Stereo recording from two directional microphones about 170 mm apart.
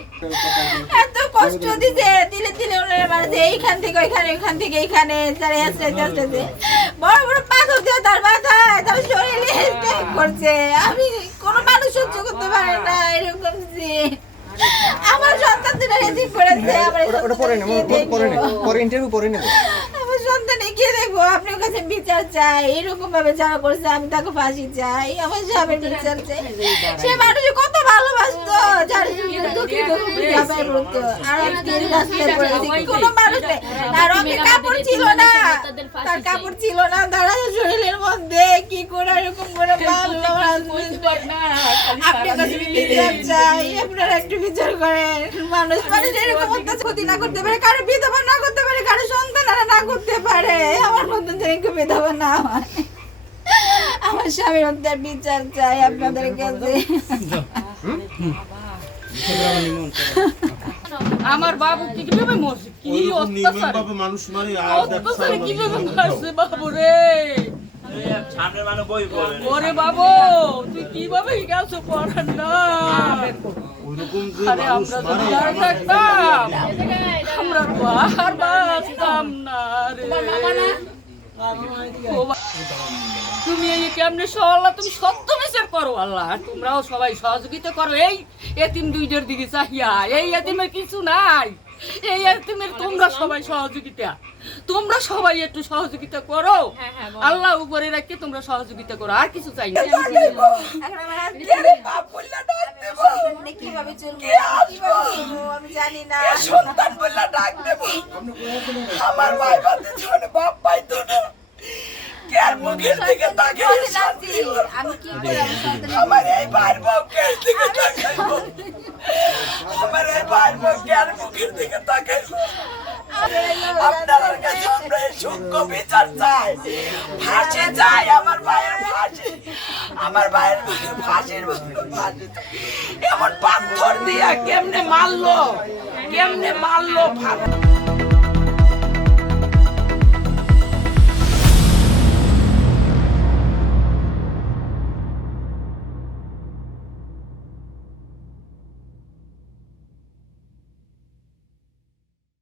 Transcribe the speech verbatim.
এত কষ্ট দিছে, দিলে দিলে মানে এইখান থেকে ওইখানে, ওইখান থেকে এইখানে বড় বড় পাথর দিয়ে তার মাথায় তার শরীরে করছে। আমি কোনো মানুষ সহ্য করতে পারে না এরকম যে আমার সন্তান দুটো রেজিক করেছে। আমার সন্তানে গিয়ে দেখবো, আপনার কাছে বিচার চাই। এরকম ভাবে যারা করছে আমি তাকে ফাঁসি চাই, আমার স্বামীর বিচার চাই। সে মানুষ কত ভালোবাসতো, কোনো মানুষ নেই। আর আমি কাপড় ছিল না, তার কাপড় ছিল না তারা শরীরের মধ্যে কি করে এরকম করে আপনার কাছে বিচার চাই। আপনারা একটু বিচার করেন। মানুষ মানুষ এরকম ক্ষতি না করতে পারে, কারো বিধবা না করতে পারে, কারো সন্তানেরা না করতে পারে। আমার মতন যেন বিধবা না হয়। আমার স্বামীর মধ্যে বিচার চাই আপনাদের কাছে। আমার বাবু কিভাবে মরছে, কি অত্যাচার মানুষ মারে, অত্যাচার কিভাবে মারছে বাবু রে। সামনে মানে বই পড়ে ওরে বাবু, তুই কিভাবে গেছো পড়ান না। ওরকম যে মানুষ মারে আমরা আর বাঁচতাম না রে। তুমি এই কেমনে আল্লাহ, তুমি সত্য বিচার করো আল্লাহ। তোমরাও সবাই সহযোগিতা করো এই এতিম দুইটার দিকে চাহিয়া। এই এতিমের কিছু নাই, এই এতিমের তোমরা সবাই সহযোগিতা, তোমরা সবাই একটু সহযোগিতা করো। আল্লাহ উপরে রাখকে তোমরা সহযোগিতা করো, আর কিছু চাই না। কিভাবে চলবে আমি জানি না। সন্তান বললা ডাক দেব, আমার ভাই বাচ্চা ছোট বাপ পাইতো না। আমি কি করে আমার এই ভাইয়ের মুখের দিকে তাকাইবো, আমার এই ভাইয়ের মুখের দিকে তাকাইবো। আপনার কাছে আমরা সূক্ষ্ম বিচার চাই, ফাঁসি চাই। আমার ভাইয়ের ফাঁসি, আমার ভাইয়ের ফাঁসির ফাঁসি। এমন পাথর দিয়া কেমনে মারলো, কেমনে মারলো।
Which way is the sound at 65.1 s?
5° left (ahead or behind).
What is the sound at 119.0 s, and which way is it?
Speech, 5° left (ahead or behind).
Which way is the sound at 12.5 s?
5° left (ahead or behind).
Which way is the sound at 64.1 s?
25° right (ahead or behind).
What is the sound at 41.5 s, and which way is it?
A child's voice, 35° right (ahead or behind).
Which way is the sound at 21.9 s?
5° left (ahead or behind).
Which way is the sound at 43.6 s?
Centre (ahead or behind).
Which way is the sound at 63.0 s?
5° left (ahead or behind).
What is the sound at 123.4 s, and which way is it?
Speech, centre (ahead or behind).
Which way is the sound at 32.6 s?
5° left (ahead or behind).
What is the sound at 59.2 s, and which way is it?
Speech, centre (ahead or behind).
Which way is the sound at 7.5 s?
5° left (ahead or behind).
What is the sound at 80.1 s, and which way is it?
Speech, 35° right (ahead or behind).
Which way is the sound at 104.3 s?
5° left (ahead or behind).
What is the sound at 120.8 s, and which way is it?
Speech, 5° left (ahead or behind).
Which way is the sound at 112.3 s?
5° left (ahead or behind).